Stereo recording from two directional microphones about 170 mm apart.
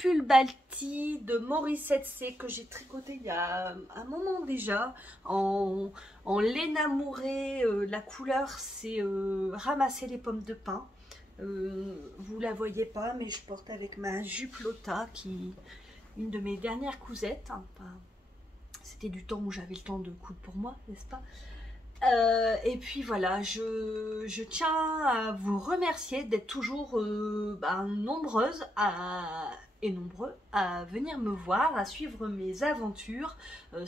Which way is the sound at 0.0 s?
Centre (ahead or behind).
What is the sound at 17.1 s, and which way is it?
Speech, 5° right (ahead or behind).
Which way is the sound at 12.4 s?
10° right (ahead or behind).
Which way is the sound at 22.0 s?
5° left (ahead or behind).